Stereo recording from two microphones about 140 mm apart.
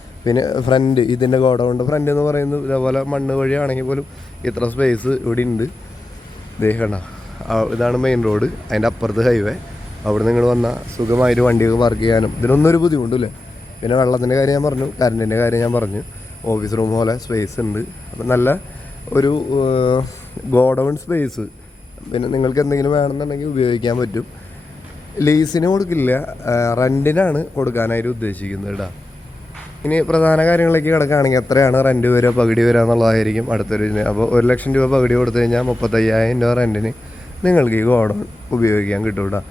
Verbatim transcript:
പിന്നെ ഫ്രണ്ട് ഇതിൻ്റെ ഗോഡൗണിൻ്റെ ഫ്രണ്ട് എന്ന് പറയുന്നത് ഇതേപോലെ മണ്ണ് വഴിയാണെങ്കിൽ പോലും ഇത്ര സ്പേസ് ഇവിടെ ഉണ്ട്. ദേഹണ്ട ഇതാണ് മെയിൻ റോഡ്, അതിൻ്റെ അപ്പുറത്ത് ഹൈവേ. അവിടെ നിങ്ങൾ വന്നാൽ സുഖമായിട്ട് വണ്ടിയൊക്കെ പാർക്ക് ചെയ്യാനും ഇതിനൊന്നും ഒരു ബുദ്ധിമുട്ടില്ലേ. പിന്നെ വെള്ളത്തിൻ്റെ കാര്യം ഞാൻ പറഞ്ഞു, കറണ്ടിൻ്റെ കാര്യം ഞാൻ പറഞ്ഞു. ഓഫീസ് റൂം പോലെ സ്പേസ് ഉണ്ട്. അപ്പം നല്ല ഒരു ഗോഡൗൺ സ്പേസ്. പിന്നെ നിങ്ങൾക്ക് എന്തെങ്കിലും വേണമെന്നുണ്ടെങ്കിൽ ഉപയോഗിക്കാൻ പറ്റും. ലീസിന് കൊടുക്കില്ല, റെൻറ്റിനാണ് കൊടുക്കാനായിട്ട് ഉദ്ദേശിക്കുന്നത് കേട്ടോ. ഇനി പ്രധാന കാര്യങ്ങളിലേക്ക് കിടക്കുകയാണെങ്കിൽ എത്രയാണ് റെൻറ്റ് വരിക, പകുതി വരിക എന്നുള്ളതായിരിക്കും അടുത്തൊരു. അപ്പോൾ ഒരു ലക്ഷം രൂപ പകുതി കൊടുത്തു കഴിഞ്ഞാൽ മുപ്പത്തയ്യായിരം രൂപ റെൻറ്റിന് നിങ്ങൾക്ക് ഈ ഗോഡൗൺ ഉപയോഗിക്കാൻ കിട്ടും കേട്ടോ.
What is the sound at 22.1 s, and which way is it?
Speech, 40° left (ahead or behind).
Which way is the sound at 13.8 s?
30° left (ahead or behind).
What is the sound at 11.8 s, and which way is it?
A man's voice, 35° left (ahead or behind).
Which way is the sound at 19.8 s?
35° left (ahead or behind).